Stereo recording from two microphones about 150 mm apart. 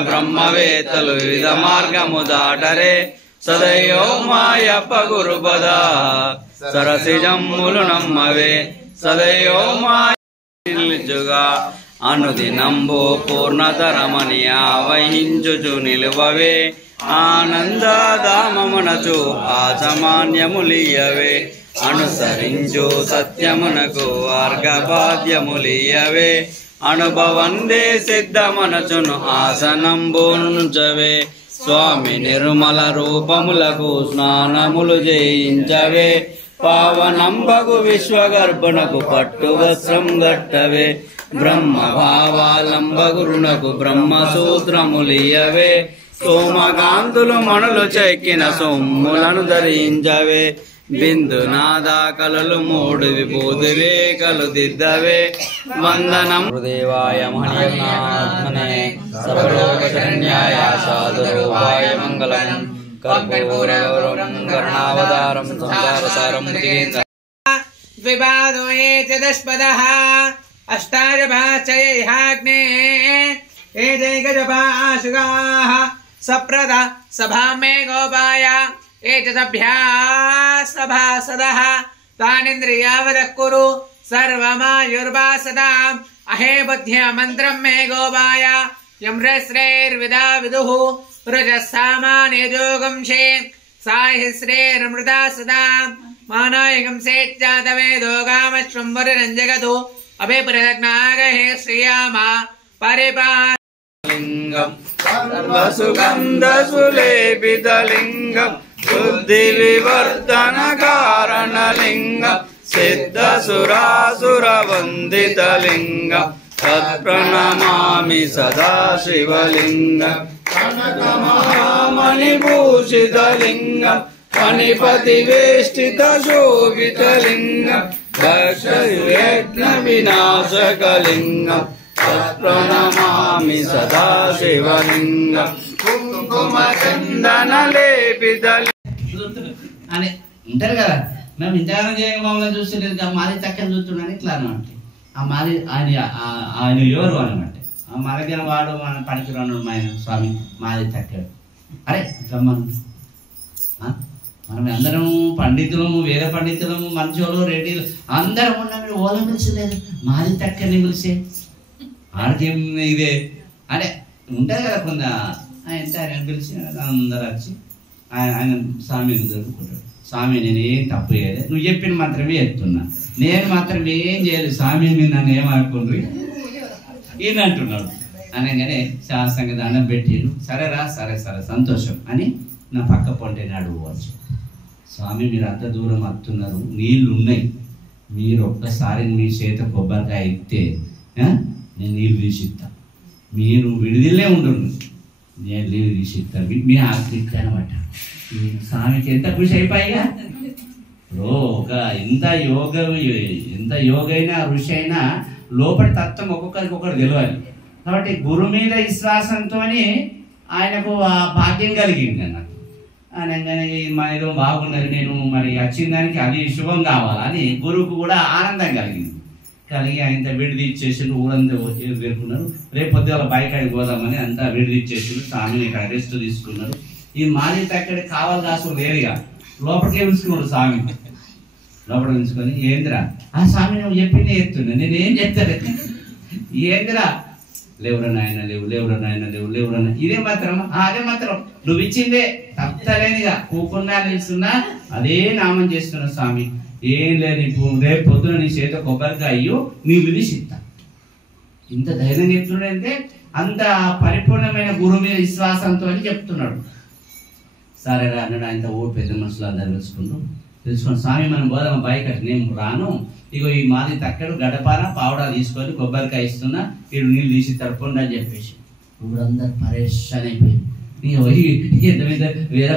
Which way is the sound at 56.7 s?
10° right (ahead or behind).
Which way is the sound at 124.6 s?
45° left (ahead or behind).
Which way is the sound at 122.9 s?
40° left (ahead or behind).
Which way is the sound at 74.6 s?
15° right (ahead or behind).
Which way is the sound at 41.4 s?
90° left.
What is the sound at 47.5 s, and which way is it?
Speech, centre (ahead or behind).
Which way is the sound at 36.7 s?
50° left (ahead or behind).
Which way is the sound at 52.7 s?
60° right (ahead or behind).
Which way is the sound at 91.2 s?
5° right (ahead or behind).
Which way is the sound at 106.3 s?
5° left (ahead or behind).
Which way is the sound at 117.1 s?
Centre (ahead or behind).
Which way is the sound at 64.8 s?
5° right (ahead or behind).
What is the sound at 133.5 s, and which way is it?
Mantra, 25° left (ahead or behind).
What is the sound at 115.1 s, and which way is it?
Music, centre (ahead or behind).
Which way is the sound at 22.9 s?
15° left (ahead or behind).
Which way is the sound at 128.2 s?
90° left.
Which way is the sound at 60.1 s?
10° right (ahead or behind).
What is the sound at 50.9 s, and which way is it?
Mantra, 90° right.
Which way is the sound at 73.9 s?
5° right (ahead or behind).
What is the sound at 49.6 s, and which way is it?
Mantra, 35° right (ahead or behind).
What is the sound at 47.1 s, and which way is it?
Speech, 20° left (ahead or behind).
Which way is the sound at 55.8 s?
Centre (ahead or behind).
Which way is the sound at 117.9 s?
10° left (ahead or behind).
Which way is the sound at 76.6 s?
5° right (ahead or behind).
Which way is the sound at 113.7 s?
5° left (ahead or behind).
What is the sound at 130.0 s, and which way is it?
Music, 40° left (ahead or behind).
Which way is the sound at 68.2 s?
5° right (ahead or behind).